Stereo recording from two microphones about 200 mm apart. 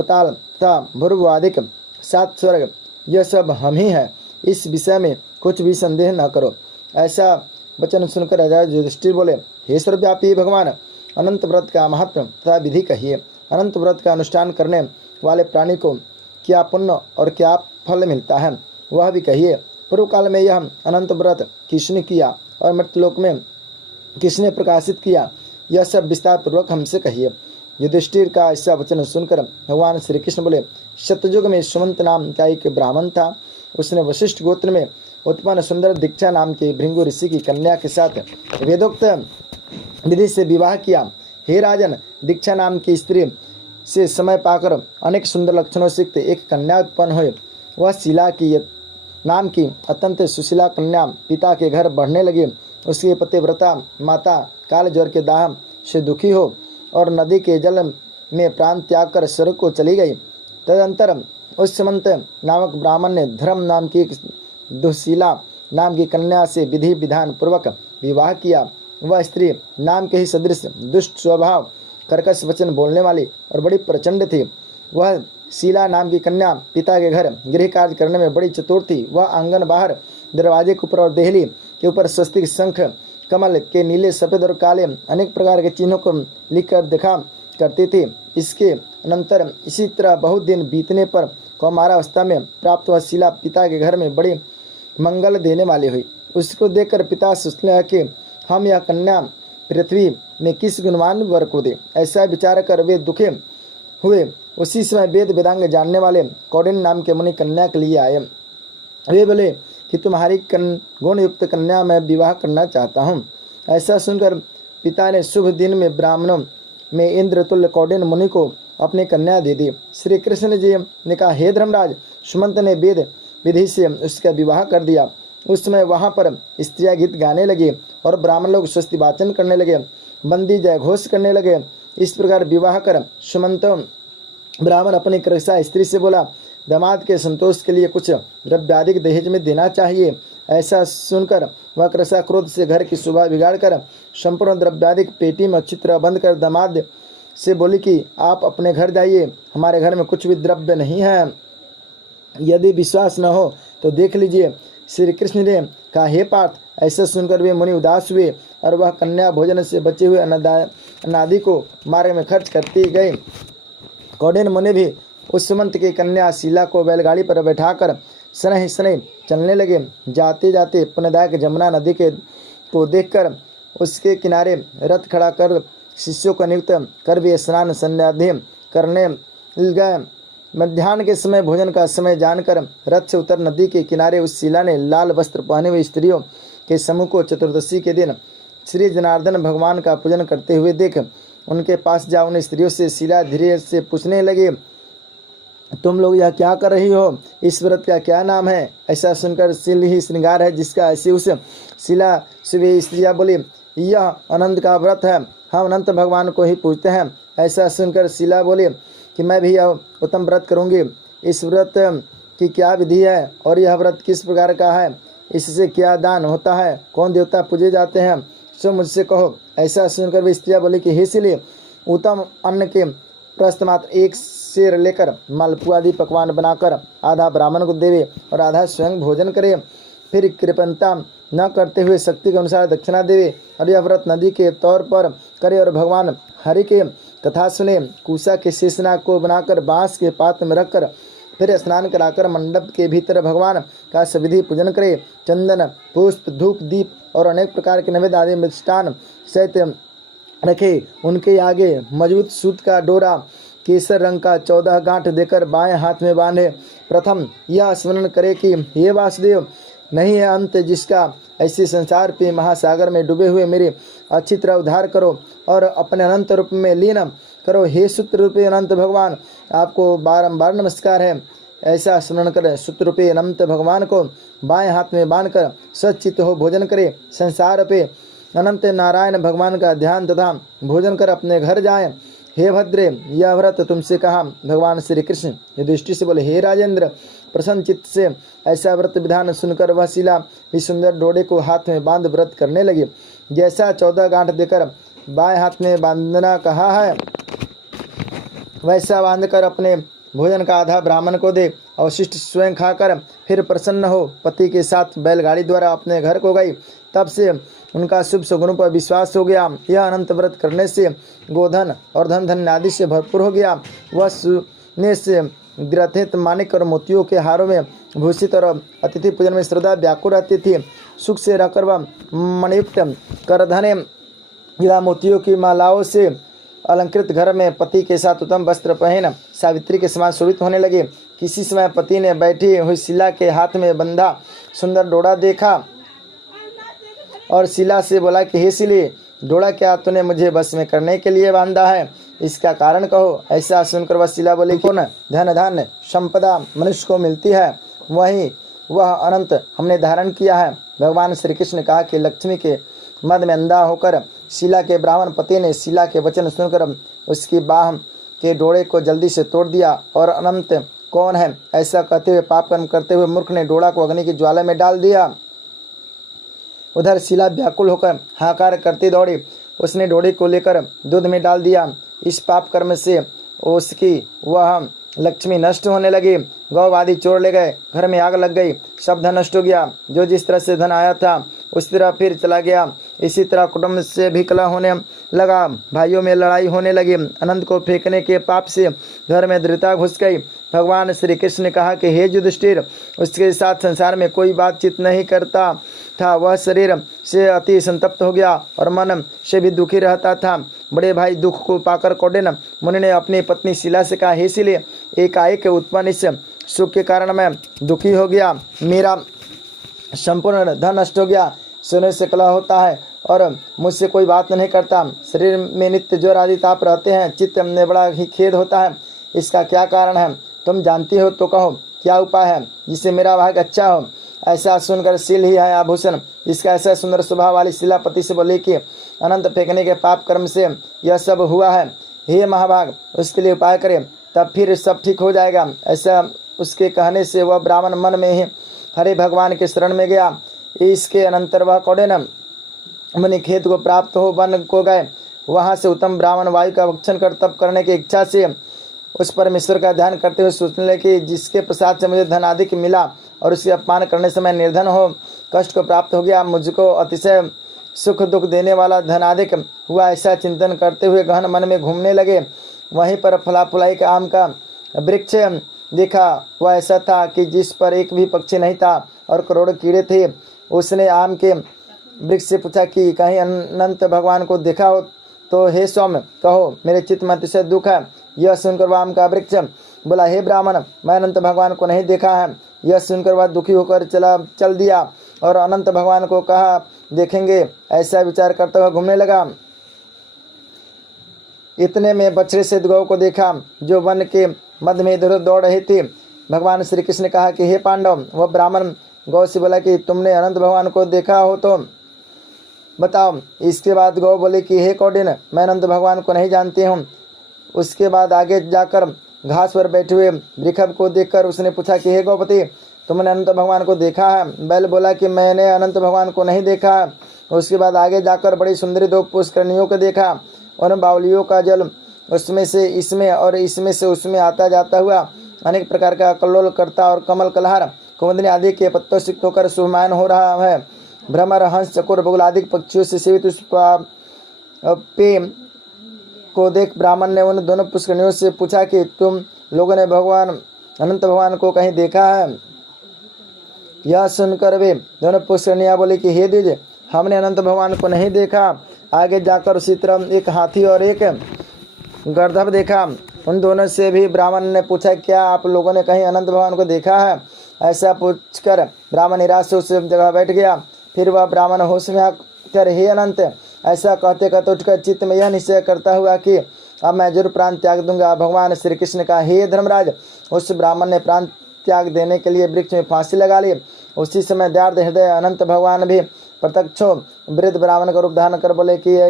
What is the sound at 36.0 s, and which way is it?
Speech, 20° right (ahead or behind).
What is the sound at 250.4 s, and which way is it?
Speech, 15° right (ahead or behind).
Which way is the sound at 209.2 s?
25° right (ahead or behind).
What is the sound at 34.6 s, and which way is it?
Cricket, 30° right (ahead or behind).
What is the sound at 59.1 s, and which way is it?
Speech, 15° right (ahead or behind).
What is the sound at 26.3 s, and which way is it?
Speech, 45° right (ahead or behind).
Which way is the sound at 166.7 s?
15° right (ahead or behind).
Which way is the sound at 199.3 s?
20° right (ahead or behind).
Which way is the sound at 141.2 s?
40° right (ahead or behind).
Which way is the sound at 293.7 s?
30° right (ahead or behind).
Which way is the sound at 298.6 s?
35° right (ahead or behind).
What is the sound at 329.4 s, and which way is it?
Speech, 25° right (ahead or behind).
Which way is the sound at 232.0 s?
25° right (ahead or behind).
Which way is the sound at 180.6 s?
20° right (ahead or behind).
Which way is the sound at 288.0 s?
25° right (ahead or behind).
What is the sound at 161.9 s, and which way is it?
Speech, 40° right (ahead or behind).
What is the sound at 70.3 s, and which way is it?
Speech, 30° right (ahead or behind).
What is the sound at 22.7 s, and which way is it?
Speech, 25° right (ahead or behind).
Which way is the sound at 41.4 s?
75° right (ahead or behind).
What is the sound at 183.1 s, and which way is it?
Speech, 30° right (ahead or behind).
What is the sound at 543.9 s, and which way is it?
Speech, 25° right (ahead or behind).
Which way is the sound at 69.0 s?
20° right (ahead or behind).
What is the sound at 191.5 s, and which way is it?
Speech, 25° right (ahead or behind).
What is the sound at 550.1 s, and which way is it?
Speech, 30° right (ahead or behind).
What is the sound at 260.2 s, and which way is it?
Speech, 25° right (ahead or behind).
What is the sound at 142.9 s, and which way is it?
Speech, 40° right (ahead or behind).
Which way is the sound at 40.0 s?
30° right (ahead or behind).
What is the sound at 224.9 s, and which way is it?
A man's voice, 35° right (ahead or behind).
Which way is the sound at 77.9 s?
75° right (ahead or behind).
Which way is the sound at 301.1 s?
40° right (ahead or behind).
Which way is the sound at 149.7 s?
90° right.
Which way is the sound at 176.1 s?
15° right (ahead or behind).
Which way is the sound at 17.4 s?
20° right (ahead or behind).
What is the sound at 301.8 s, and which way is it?
Speech, 15° right (ahead or behind).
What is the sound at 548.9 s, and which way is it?
Speech, 30° right (ahead or behind).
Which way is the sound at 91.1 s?
35° right (ahead or behind).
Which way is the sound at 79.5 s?
40° right (ahead or behind).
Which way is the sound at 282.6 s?
15° right (ahead or behind).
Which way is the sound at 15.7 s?
45° right (ahead or behind).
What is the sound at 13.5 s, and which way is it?
Speech, 40° right (ahead or behind).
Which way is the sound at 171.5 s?
15° right (ahead or behind).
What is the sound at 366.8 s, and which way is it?
Speech, 15° right (ahead or behind).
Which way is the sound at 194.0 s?
15° right (ahead or behind).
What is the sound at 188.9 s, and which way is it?
Speech, 25° right (ahead or behind).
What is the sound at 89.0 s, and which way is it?
Speech, 30° right (ahead or behind).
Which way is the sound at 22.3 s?
45° right (ahead or behind).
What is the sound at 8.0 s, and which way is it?
Speech, 45° right (ahead or behind).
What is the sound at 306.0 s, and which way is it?
Speech, 35° right (ahead or behind).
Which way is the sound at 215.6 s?
15° right (ahead or behind).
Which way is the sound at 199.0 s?
30° right (ahead or behind).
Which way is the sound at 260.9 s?
35° right (ahead or behind).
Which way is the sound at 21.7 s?
20° right (ahead or behind).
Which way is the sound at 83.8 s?
25° right (ahead or behind).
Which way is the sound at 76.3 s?
40° right (ahead or behind).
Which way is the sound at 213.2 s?
30° right (ahead or behind).